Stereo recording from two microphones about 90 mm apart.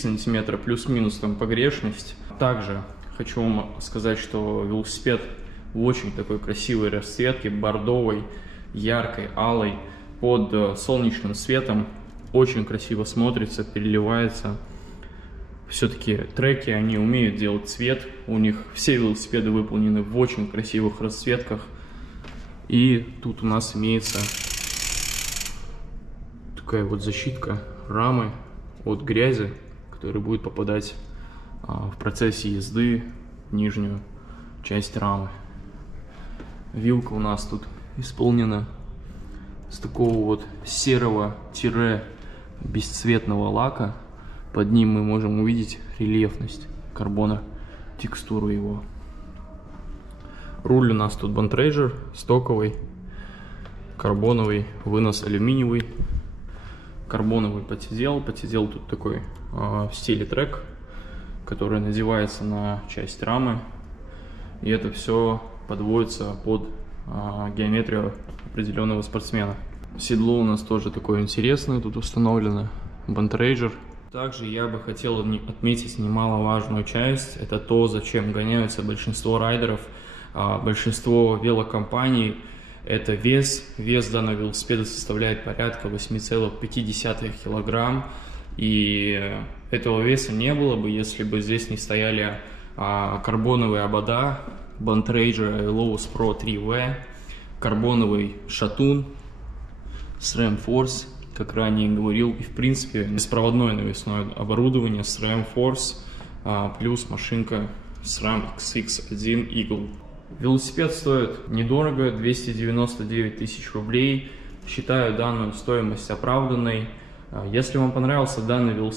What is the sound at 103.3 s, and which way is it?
Speech, 30° left (ahead or behind).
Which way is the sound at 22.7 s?
35° left (ahead or behind).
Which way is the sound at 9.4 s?
35° left (ahead or behind).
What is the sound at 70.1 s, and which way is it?
Speech, 35° left (ahead or behind).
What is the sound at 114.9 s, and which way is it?
A man's voice, 40° left (ahead or behind).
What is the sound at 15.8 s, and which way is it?
Speech, 35° left (ahead or behind).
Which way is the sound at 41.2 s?
40° left (ahead or behind).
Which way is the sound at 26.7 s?
35° left (ahead or behind).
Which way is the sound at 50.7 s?
30° left (ahead or behind).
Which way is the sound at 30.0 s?
35° left (ahead or behind).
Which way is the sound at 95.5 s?
25° left (ahead or behind).